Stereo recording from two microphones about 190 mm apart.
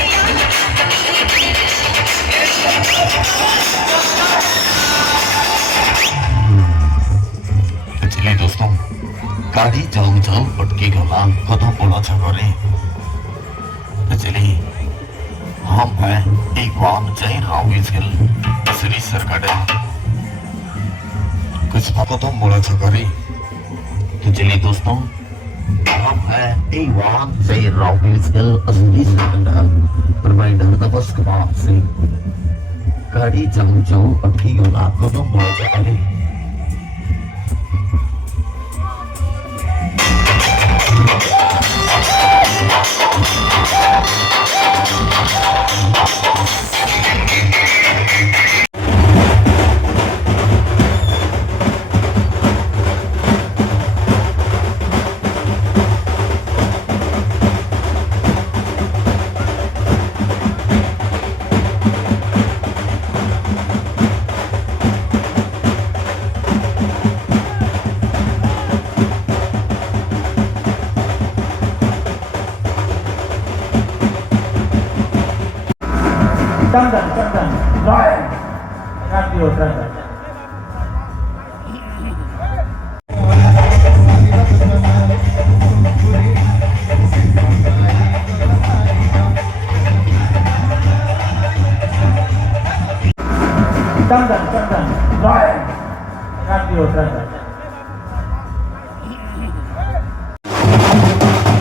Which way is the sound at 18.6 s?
15° right (ahead or behind).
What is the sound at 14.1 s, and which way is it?
Speech, 15° right (ahead or behind).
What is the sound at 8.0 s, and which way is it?
Run, 50° right (ahead or behind).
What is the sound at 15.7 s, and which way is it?
Speech, 10° right (ahead or behind).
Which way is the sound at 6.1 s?
45° right (ahead or behind).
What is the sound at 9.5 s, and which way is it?
A man's voice, 55° right (ahead or behind).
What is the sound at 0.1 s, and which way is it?
Music, 55° right (ahead or behind).